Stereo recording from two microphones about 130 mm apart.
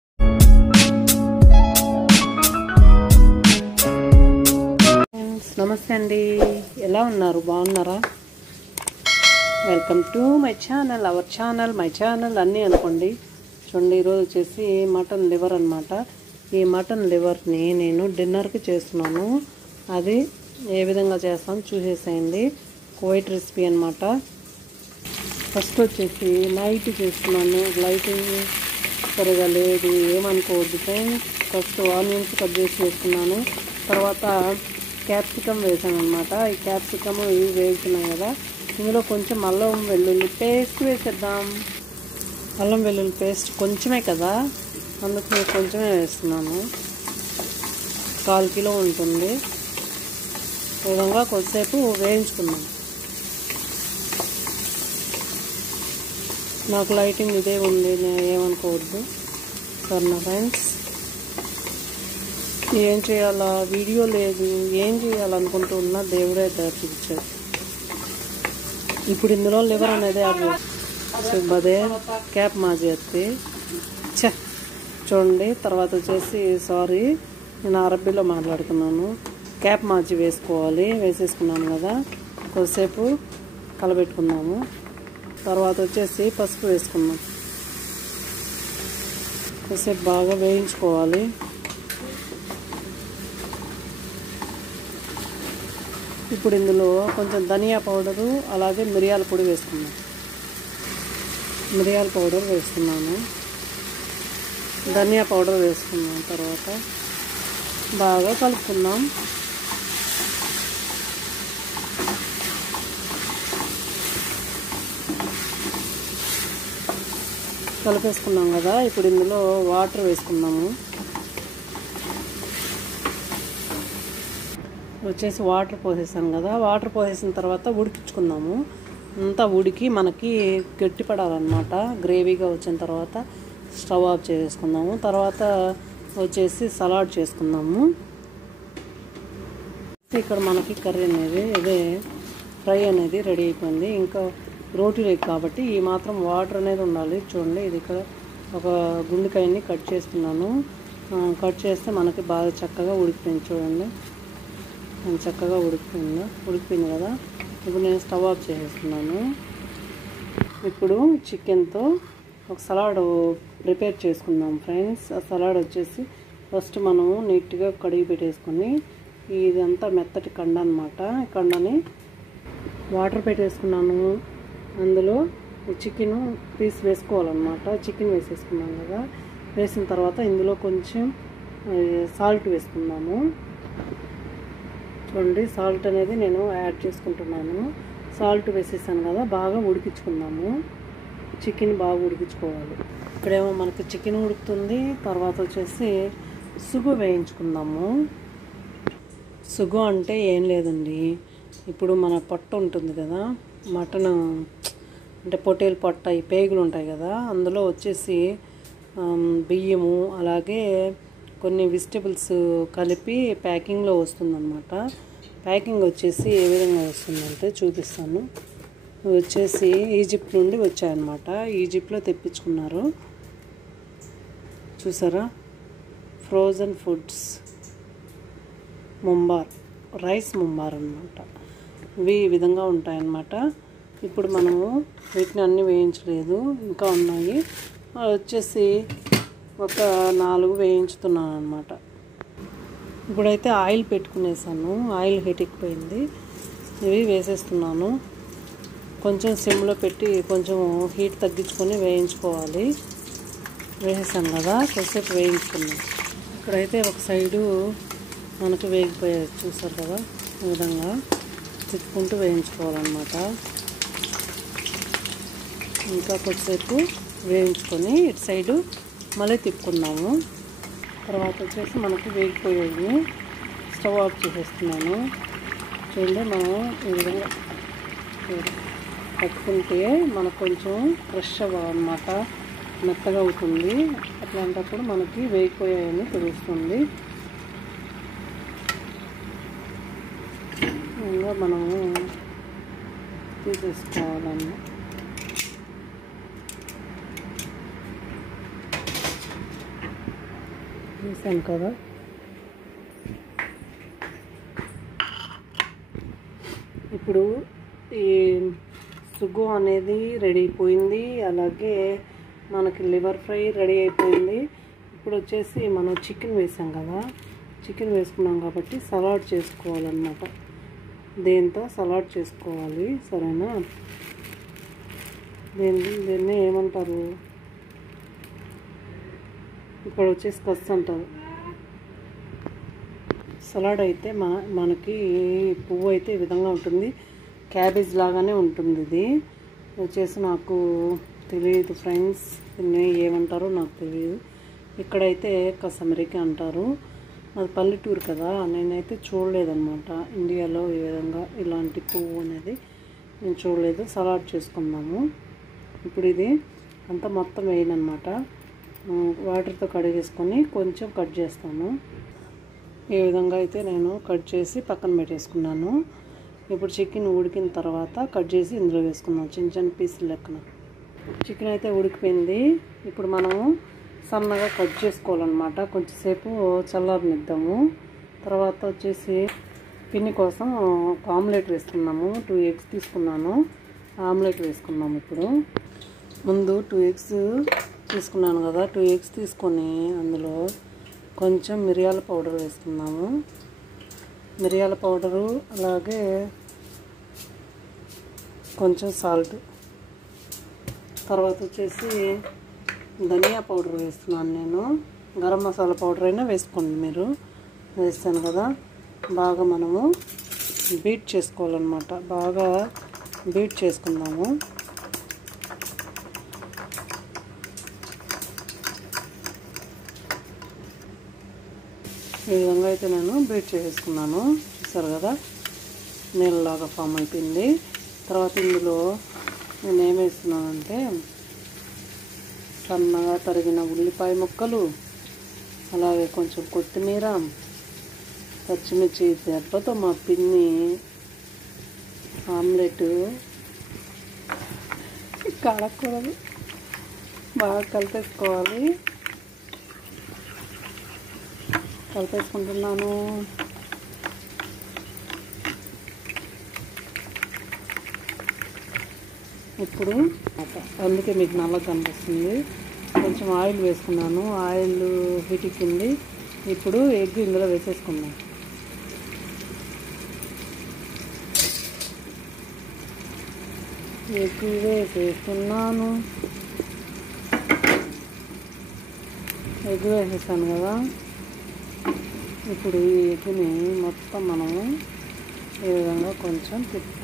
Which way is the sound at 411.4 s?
10° right (ahead or behind).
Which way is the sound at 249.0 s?
Centre (ahead or behind).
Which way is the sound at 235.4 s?
Centre (ahead or behind).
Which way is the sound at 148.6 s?
15° right (ahead or behind).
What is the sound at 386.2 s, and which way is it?
Speech, 5° left (ahead or behind).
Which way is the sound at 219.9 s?
35° right (ahead or behind).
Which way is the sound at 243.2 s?
5° right (ahead or behind).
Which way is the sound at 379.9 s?
20° left (ahead or behind).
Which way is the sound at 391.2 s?
10° left (ahead or behind).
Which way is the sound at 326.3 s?
35° left (ahead or behind).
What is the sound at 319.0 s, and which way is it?
A woman's voice, 40° left (ahead or behind).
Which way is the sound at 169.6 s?
Centre (ahead or behind).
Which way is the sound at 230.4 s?
Centre (ahead or behind).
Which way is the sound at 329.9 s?
25° left (ahead or behind).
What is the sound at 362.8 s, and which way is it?
A woman's voice, 10° right (ahead or behind).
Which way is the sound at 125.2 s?
10° right (ahead or behind).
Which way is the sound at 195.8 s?
Centre (ahead or behind).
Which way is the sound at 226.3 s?
5° right (ahead or behind).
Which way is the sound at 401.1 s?
35° left (ahead or behind).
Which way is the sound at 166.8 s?
10° left (ahead or behind).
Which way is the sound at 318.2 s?
20° left (ahead or behind).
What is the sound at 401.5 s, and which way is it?
Speech, 55° left (ahead or behind).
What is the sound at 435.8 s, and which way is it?
Speech, centre (ahead or behind).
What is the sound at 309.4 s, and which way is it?
A woman's voice, 40° left (ahead or behind).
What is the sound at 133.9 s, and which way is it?
Speech, 5° right (ahead or behind).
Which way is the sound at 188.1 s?
5° right (ahead or behind).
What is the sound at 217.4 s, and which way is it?
A woman's voice, 35° right (ahead or behind).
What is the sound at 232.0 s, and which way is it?
A woman's voice, centre (ahead or behind).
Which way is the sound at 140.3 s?
15° right (ahead or behind).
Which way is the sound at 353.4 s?
10° left (ahead or behind).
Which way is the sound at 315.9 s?
60° left (ahead or behind).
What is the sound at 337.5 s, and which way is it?
A woman's voice, 25° left (ahead or behind).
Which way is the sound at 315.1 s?
45° left (ahead or behind).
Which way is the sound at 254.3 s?
Centre (ahead or behind).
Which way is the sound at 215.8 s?
40° right (ahead or behind).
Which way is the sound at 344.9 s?
15° left (ahead or behind).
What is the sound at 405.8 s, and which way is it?
Speech, 10° left (ahead or behind).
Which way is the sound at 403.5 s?
55° left (ahead or behind).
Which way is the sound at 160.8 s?
5° left (ahead or behind).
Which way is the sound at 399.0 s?
5° left (ahead or behind).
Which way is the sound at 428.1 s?
5° left (ahead or behind).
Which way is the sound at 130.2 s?
20° right (ahead or behind).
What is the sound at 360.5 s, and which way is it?
Speech, 10° left (ahead or behind).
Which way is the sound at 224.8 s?
Centre (ahead or behind).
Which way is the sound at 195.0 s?
15° left (ahead or behind).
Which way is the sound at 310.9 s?
25° left (ahead or behind).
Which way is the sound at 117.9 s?
25° right (ahead or behind).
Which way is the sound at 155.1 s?
10° right (ahead or behind).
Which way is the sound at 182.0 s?
Centre (ahead or behind).